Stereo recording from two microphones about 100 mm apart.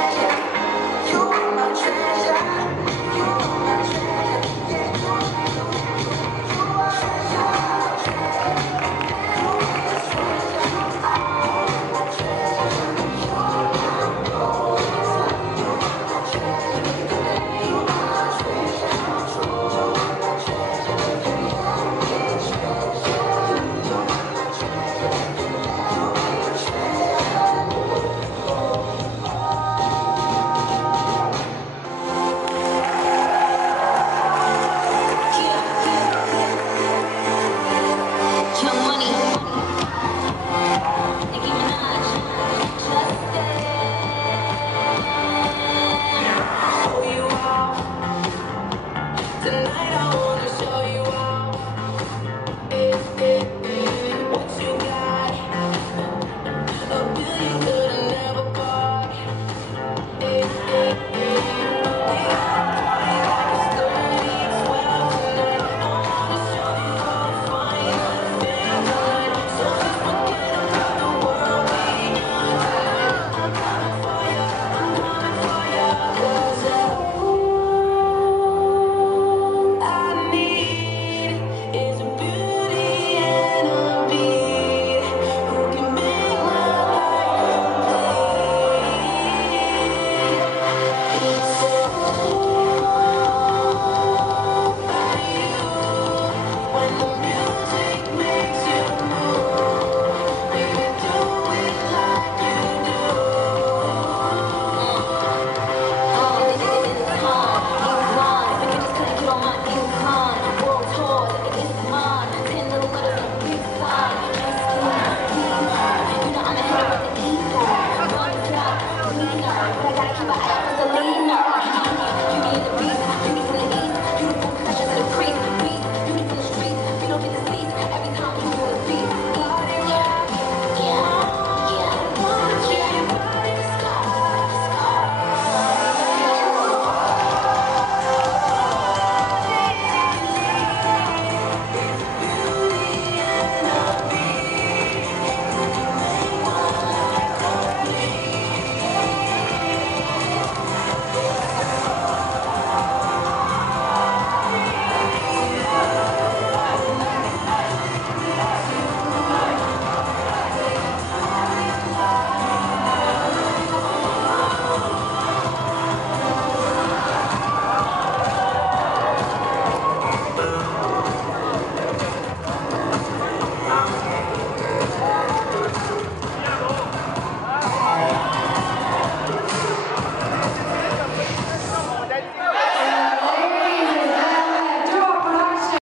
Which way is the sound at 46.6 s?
15° left (ahead or behind).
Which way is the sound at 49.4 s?
15° left (ahead or behind).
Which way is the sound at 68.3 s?
15° left (ahead or behind).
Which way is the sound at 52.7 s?
20° left (ahead or behind).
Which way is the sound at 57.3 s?
20° left (ahead or behind).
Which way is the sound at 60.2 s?
15° left (ahead or behind).